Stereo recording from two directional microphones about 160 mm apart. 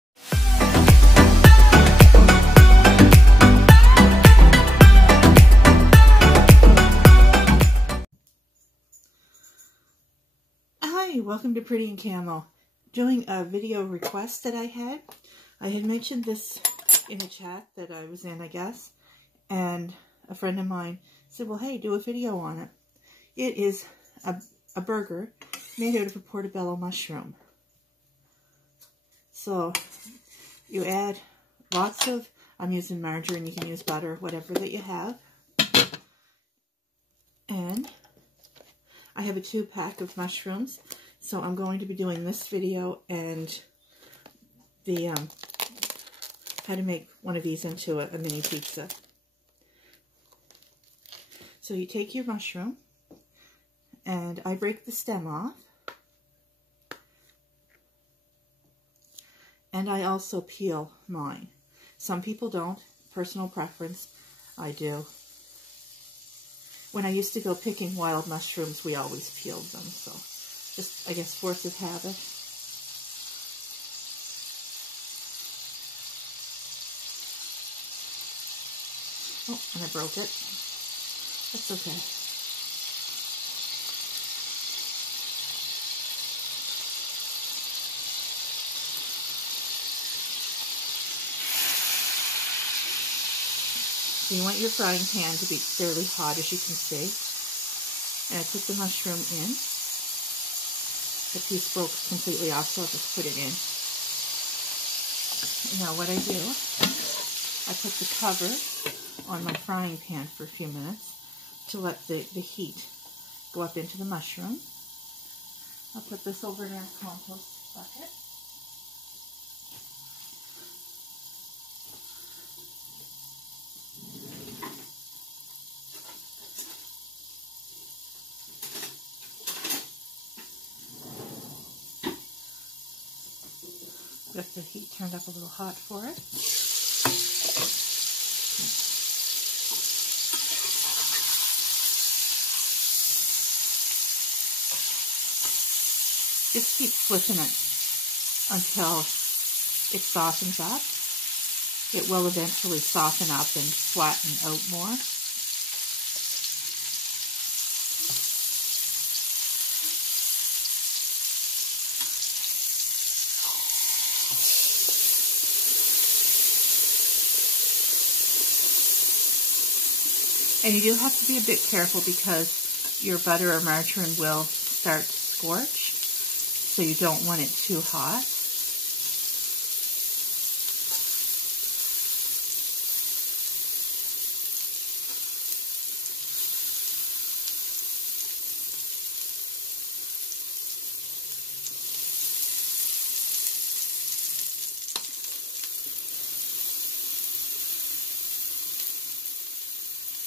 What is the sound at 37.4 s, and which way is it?
Speech, 30° right (ahead or behind).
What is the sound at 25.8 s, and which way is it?
Speech, 20° right (ahead or behind).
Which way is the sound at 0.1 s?
Centre (ahead or behind).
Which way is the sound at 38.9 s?
25° right (ahead or behind).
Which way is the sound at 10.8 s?
20° right (ahead or behind).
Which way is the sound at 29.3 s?
15° right (ahead or behind).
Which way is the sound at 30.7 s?
15° right (ahead or behind).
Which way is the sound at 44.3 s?
30° right (ahead or behind).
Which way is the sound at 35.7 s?
45° left (ahead or behind).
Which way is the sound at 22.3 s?
20° right (ahead or behind).